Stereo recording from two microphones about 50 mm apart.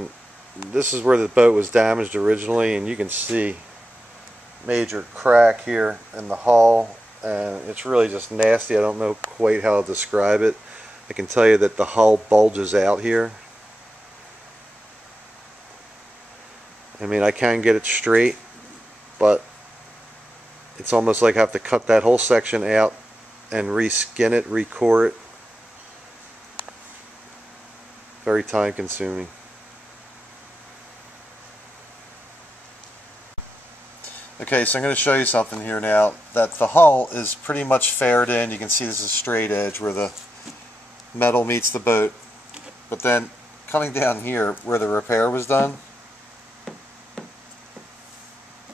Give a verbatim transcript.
This is where the boat was damaged originally, and you can see major crack here in the hull, and it's really just nasty. I don't know quite how to describe it. I can tell you that the hull bulges out here. I mean, I can get it straight, but it's almost like I have to cut that whole section out and reskin it, recore it. Very time consuming. Okay, so I'm going to show you something here now. That the hull is pretty much faired in. You can see this is a straight edge where the metal meets the boat. But then coming down here where the repair was done,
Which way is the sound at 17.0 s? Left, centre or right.
Centre.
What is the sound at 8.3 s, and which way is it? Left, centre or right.
Speech, centre.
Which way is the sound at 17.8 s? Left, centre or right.
Right.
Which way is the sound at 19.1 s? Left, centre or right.
Centre.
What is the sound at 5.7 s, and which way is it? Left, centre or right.
Speech, centre.